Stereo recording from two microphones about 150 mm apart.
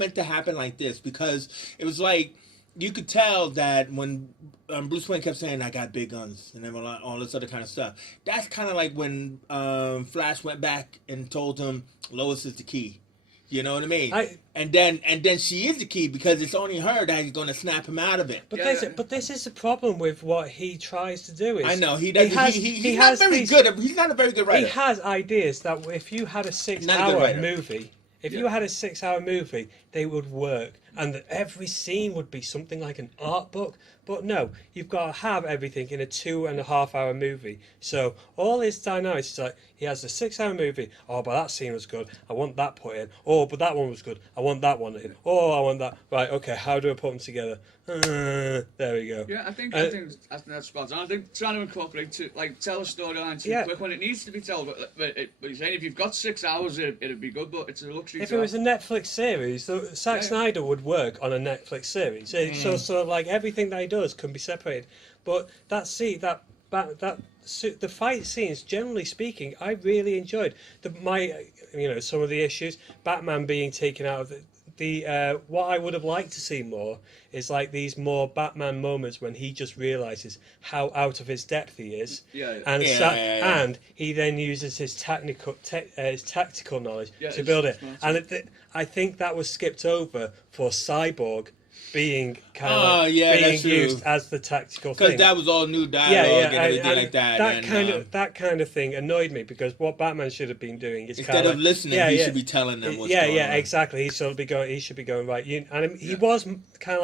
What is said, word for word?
meant to happen like this, because it was like you could tell that when um, Bruce Wayne kept saying, I got big guns and all this other kind of stuff. That's kind of like when um, Flash went back and told him Lois is the key. You know what I mean? I, and then and then she is the key, because it's only her that is going to snap him out of it. But yeah. this, but this is the problem with what he tries to do. Is I know he doesn't. He has, he, he, he's he not very these, good. At, he's not a very good writer. He has ideas that if you had a six-hour movie, if yeah. you had a six-hour movie, they would work, and every scene would be something like an art book. But no, you've got to have everything in a two and a half hour movie. So all his dynamics is like, he has a six hour movie. Oh, but that scene was good. I want that put in. Oh, but that one was good. I want that one in. Oh, I want that. Right, okay, how do I put them together? Uh, there we go. Yeah, I think, uh, I think, I think that's spot on. I think trying to incorporate, to, like, tell a storyline too yeah. quick when it needs to be told. But, but, it, but you're saying if you've got six hours, it, it'd be good, but it's a luxury. If to it was have. a Netflix series, so Zack yeah. Snyder would work on a Netflix series. Mm. So, so, like, everything that he does can be separated. But that see that that that the fight scenes, generally speaking, I really enjoyed. The my you know some of the issues, Batman being taken out of the. The uh, what I would have liked to see more is like these more Batman moments when he just realizes how out of his depth he is, yeah, yeah. and yeah, sa- yeah, yeah. and he then uses his technical te- uh, his tactical knowledge yeah, to build it. Smart. And it, th- I think that was skipped over for Cyborg being kind of oh, yeah, being used true. as the tactical thing, because that was all new dialogue yeah, yeah, and everything and, and like that. That and, kind um, of that kind of thing annoyed me, because what Batman should have been doing is instead kind of, of listening, yeah, he yeah. should be telling them what's yeah, going yeah, on. Yeah, exactly. He should be going. He should be going right. You, and he yeah. was kind of.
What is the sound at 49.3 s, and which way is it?
A man's voice, 60° right (ahead or behind).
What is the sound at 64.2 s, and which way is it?
A man's voice, centre (ahead or behind).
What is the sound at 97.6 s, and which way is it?
A man's voice, centre (ahead or behind).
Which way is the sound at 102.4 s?
35° left (ahead or behind).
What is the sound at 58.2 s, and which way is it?
Speech, centre (ahead or behind).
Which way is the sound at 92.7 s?
35° left (ahead or behind).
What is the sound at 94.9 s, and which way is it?
Speech, 35° left (ahead or behind).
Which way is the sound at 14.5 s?
35° left (ahead or behind).